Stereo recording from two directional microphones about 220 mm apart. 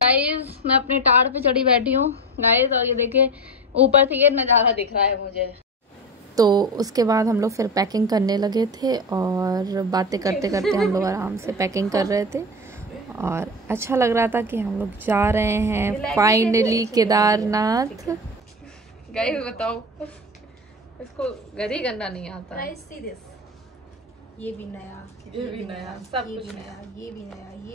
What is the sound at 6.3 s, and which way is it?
A woman's voice, 20° right (ahead or behind).